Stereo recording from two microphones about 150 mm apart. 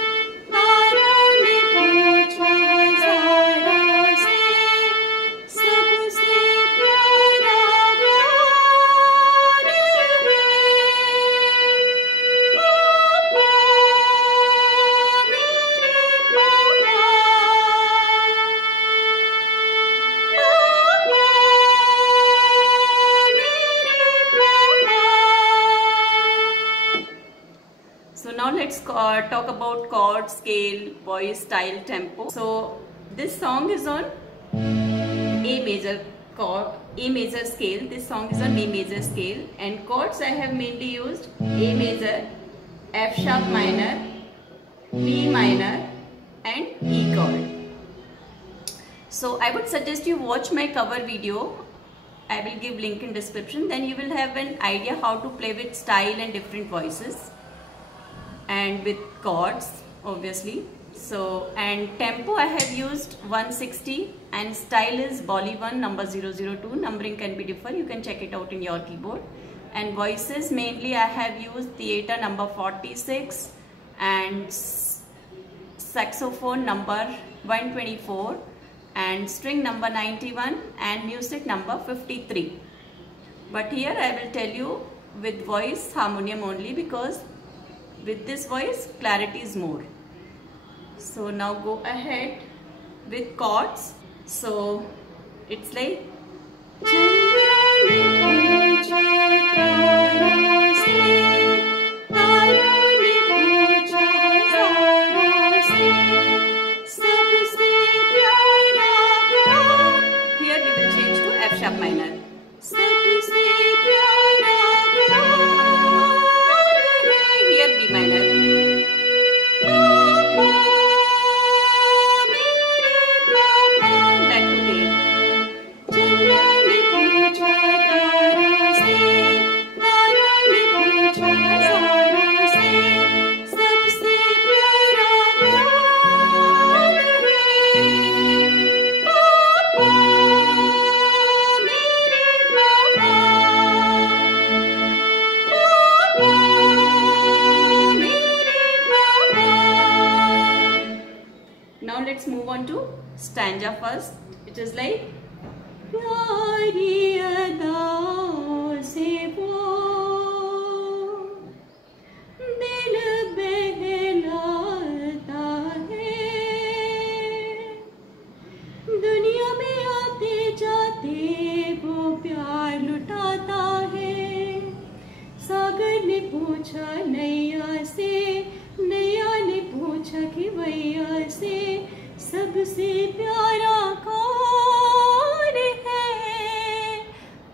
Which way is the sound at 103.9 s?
25° right (ahead or behind).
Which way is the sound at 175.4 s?
5° right (ahead or behind).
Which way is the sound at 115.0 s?
25° right (ahead or behind).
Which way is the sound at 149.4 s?
40° left (ahead or behind).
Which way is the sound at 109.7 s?
30° right (ahead or behind).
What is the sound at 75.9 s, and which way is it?
A woman's voice, centre (ahead or behind).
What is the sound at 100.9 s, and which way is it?
Music, 40° left (ahead or behind).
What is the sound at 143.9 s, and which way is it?
Music, 40° left (ahead or behind).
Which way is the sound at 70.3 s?
Centre (ahead or behind).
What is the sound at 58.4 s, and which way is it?
A woman's voice, centre (ahead or behind).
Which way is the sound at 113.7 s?
35° left (ahead or behind).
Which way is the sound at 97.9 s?
35° left (ahead or behind).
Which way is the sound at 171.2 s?
5° right (ahead or behind).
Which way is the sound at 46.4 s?
Centre (ahead or behind).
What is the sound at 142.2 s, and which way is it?
Music, 25° right (ahead or behind).